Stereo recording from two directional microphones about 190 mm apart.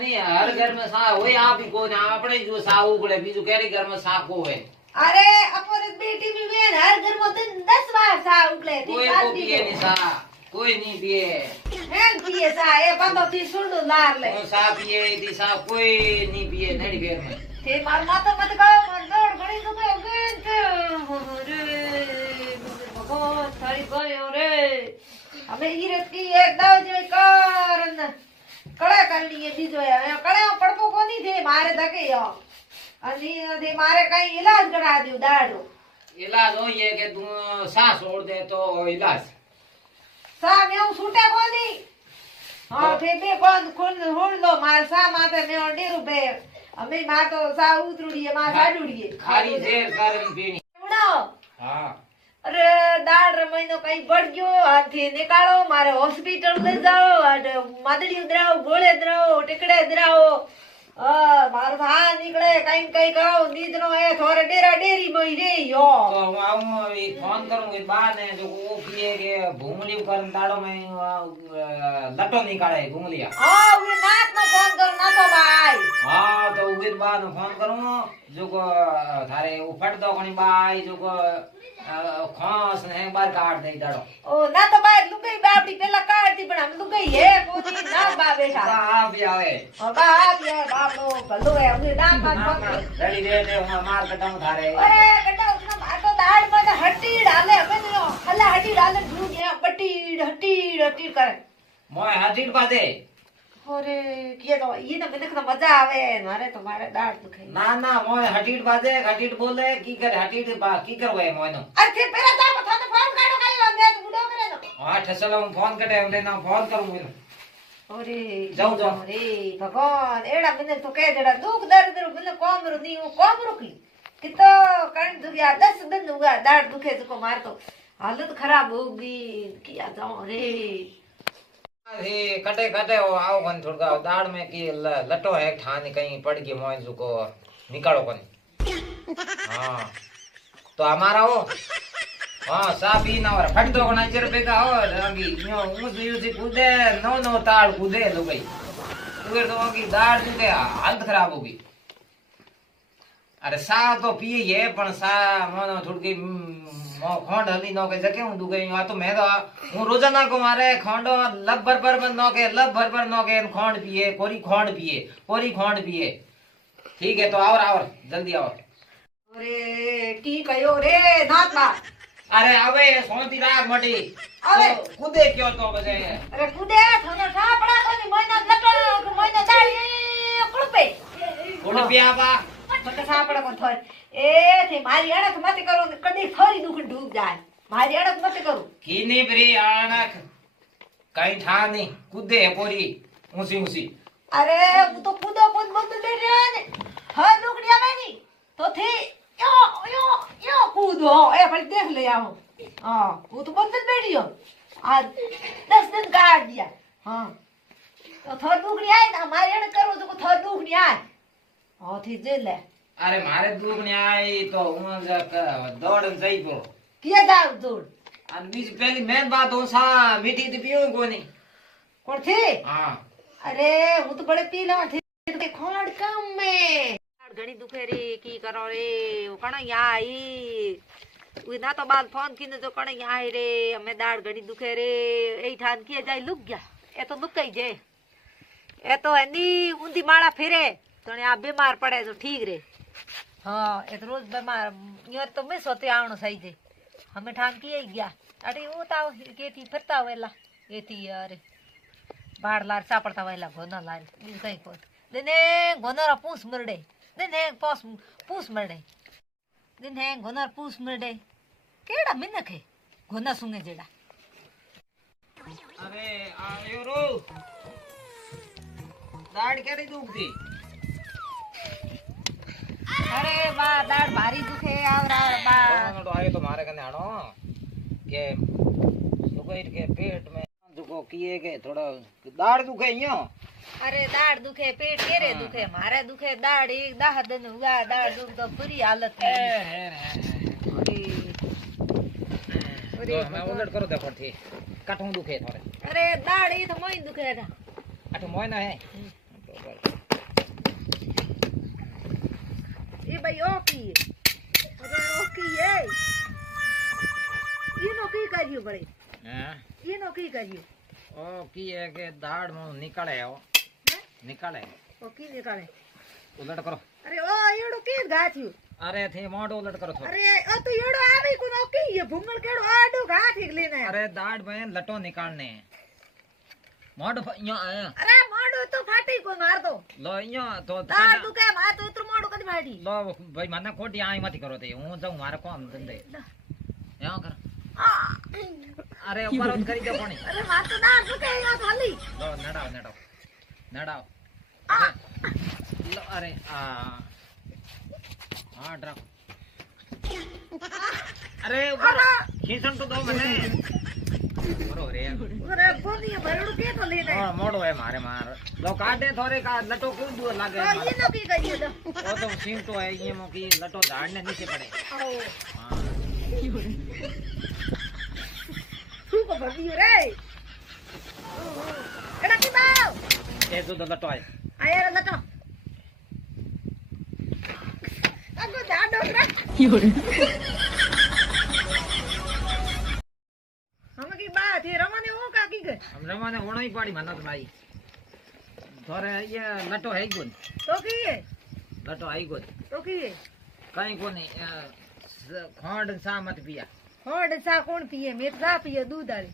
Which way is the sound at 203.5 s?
Centre (ahead or behind).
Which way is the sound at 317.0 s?
15° right (ahead or behind).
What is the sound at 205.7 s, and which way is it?
Speech, 5° right (ahead or behind).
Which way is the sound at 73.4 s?
Centre (ahead or behind).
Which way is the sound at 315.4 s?
10° right (ahead or behind).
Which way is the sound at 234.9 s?
5° right (ahead or behind).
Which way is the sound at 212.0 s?
Centre (ahead or behind).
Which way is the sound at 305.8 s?
Centre (ahead or behind).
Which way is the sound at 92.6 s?
Centre (ahead or behind).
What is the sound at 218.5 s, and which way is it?
Speech, centre (ahead or behind).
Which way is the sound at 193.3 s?
15° right (ahead or behind).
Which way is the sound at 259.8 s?
Centre (ahead or behind).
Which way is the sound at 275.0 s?
Centre (ahead or behind).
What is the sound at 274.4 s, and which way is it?
Speech, centre (ahead or behind).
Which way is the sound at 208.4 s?
5° right (ahead or behind).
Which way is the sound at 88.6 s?
40° right (ahead or behind).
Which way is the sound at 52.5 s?
Centre (ahead or behind).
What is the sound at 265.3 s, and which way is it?
Speech, centre (ahead or behind).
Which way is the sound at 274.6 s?
15° right (ahead or behind).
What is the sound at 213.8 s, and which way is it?
Speech, 55° right (ahead or behind).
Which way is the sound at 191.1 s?
Centre (ahead or behind).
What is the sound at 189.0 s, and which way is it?
Speech, 50° right (ahead or behind).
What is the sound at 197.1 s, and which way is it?
A woman's voice, 5° right (ahead or behind).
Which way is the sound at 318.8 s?
Centre (ahead or behind).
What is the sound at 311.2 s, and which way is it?
Speech, 5° left (ahead or behind).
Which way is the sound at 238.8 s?
5° right (ahead or behind).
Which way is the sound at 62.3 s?
Centre (ahead or behind).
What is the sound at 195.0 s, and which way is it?
Speech, centre (ahead or behind).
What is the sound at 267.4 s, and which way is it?
Music, centre (ahead or behind).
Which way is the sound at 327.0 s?
Centre (ahead or behind).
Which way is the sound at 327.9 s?
15° right (ahead or behind).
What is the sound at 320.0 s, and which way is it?
Speech, 15° right (ahead or behind).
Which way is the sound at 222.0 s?
Centre (ahead or behind).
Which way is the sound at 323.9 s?
5° left (ahead or behind).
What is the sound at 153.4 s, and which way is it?
A man's voice, centre (ahead or behind).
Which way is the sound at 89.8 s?
Centre (ahead or behind).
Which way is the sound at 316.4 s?
5° left (ahead or behind).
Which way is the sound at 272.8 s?
Centre (ahead or behind).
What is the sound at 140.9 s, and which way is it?
A man's voice, centre (ahead or behind).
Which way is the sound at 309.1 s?
Centre (ahead or behind).